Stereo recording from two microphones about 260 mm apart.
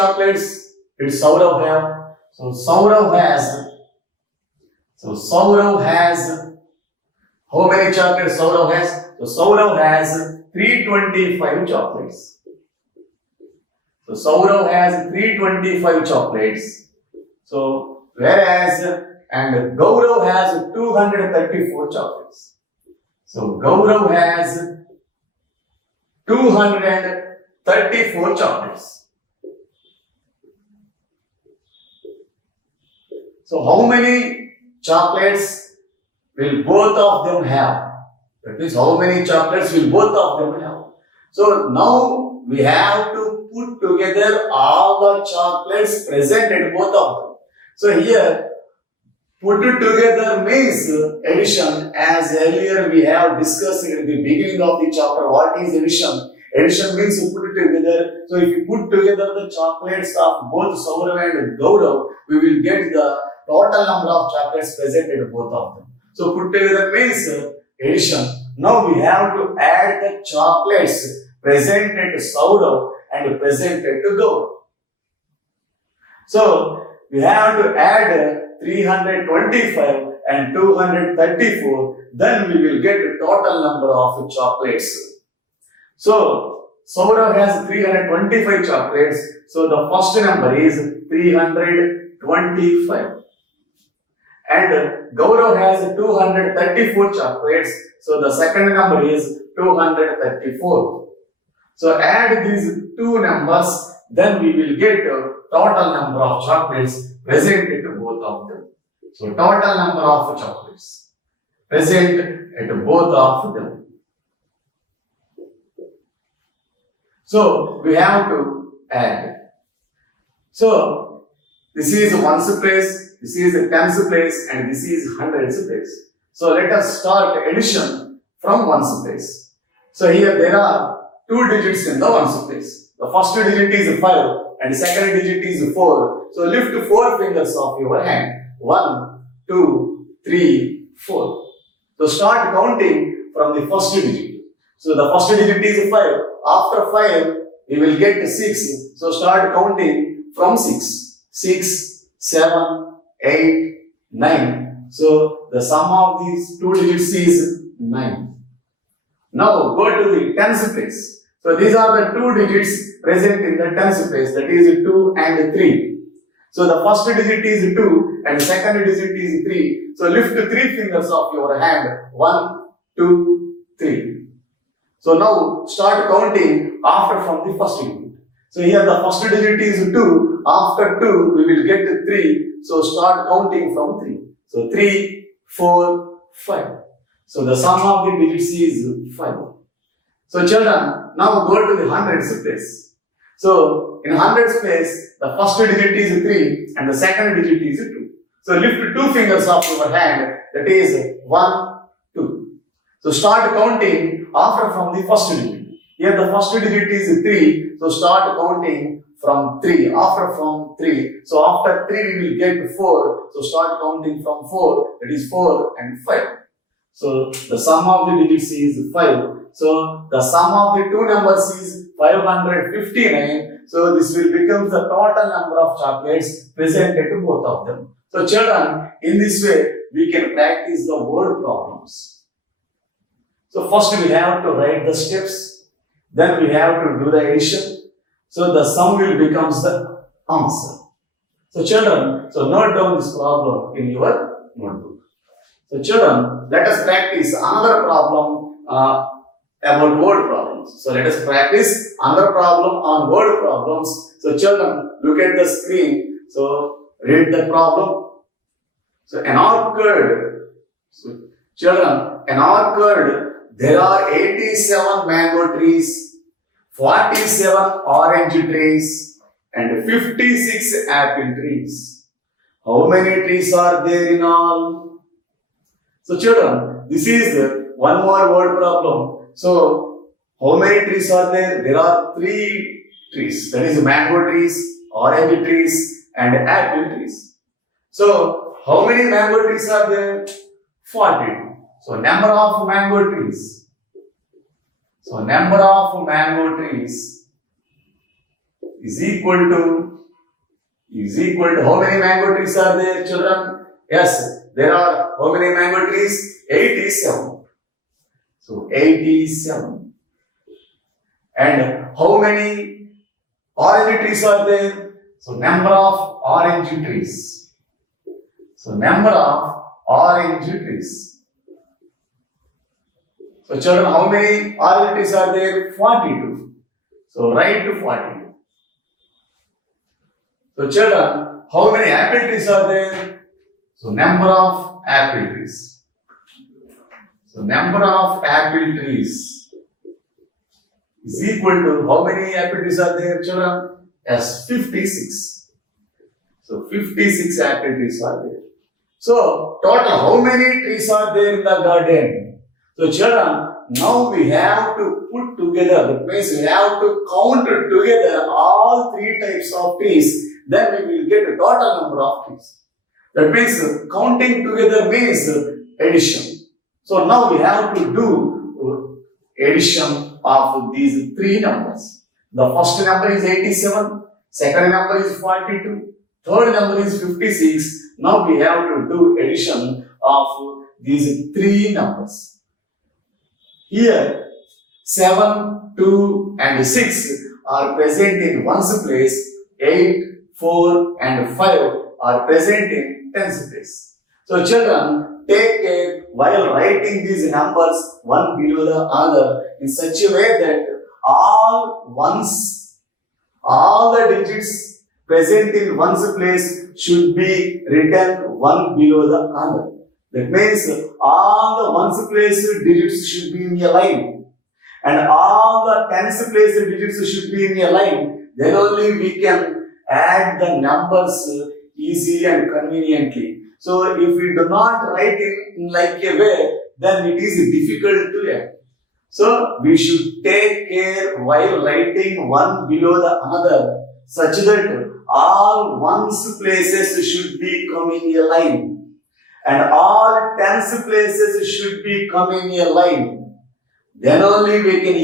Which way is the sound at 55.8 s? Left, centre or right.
Centre.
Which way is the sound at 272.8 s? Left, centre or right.
Centre.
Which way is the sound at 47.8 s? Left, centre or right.
Centre.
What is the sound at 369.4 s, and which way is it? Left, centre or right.
A man's voice, centre.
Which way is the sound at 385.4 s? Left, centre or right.
Centre.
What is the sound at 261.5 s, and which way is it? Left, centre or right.
Speech, centre.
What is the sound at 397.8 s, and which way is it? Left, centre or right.
A man's voice, centre.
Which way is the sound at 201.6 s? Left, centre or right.
Centre.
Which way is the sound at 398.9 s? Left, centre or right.
Centre.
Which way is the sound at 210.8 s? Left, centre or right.
Centre.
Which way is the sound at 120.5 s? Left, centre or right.
Centre.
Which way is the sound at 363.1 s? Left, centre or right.
Centre.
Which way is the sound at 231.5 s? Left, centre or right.
Centre.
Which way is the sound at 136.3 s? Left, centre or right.
Centre.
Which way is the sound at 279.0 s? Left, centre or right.
Right.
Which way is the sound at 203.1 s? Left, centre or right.
Centre.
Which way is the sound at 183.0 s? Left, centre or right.
Centre.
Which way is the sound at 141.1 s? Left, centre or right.
Right.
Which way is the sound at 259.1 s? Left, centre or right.
Centre.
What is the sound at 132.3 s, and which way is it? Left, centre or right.
A man's voice, centre.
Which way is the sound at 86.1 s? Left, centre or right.
Centre.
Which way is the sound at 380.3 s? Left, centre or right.
Right.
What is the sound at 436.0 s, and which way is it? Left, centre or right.
Speech, centre.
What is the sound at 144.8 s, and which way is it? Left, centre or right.
Speech, centre.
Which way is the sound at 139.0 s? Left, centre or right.
Centre.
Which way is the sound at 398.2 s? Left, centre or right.
Centre.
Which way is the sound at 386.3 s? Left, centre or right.
Centre.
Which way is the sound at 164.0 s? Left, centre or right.
Centre.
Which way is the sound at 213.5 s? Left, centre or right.
Centre.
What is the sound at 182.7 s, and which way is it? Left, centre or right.
A man's voice, right.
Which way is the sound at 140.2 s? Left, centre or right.
Centre.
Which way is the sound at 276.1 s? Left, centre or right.
Centre.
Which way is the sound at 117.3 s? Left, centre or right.
Centre.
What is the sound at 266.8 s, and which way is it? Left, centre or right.
Speech, centre.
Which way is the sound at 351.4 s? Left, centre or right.
Centre.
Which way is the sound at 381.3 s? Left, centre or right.
Centre.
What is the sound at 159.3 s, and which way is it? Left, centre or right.
Speech, centre.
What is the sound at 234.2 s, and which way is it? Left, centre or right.
A man's voice, centre.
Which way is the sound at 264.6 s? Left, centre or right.
Centre.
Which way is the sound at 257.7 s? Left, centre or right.
Centre.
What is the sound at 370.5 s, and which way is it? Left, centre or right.
A man's voice, centre.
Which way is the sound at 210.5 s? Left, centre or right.
Right.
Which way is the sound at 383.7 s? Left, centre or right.
Centre.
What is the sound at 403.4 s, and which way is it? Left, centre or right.
A man's voice, centre.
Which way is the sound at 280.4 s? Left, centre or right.
Centre.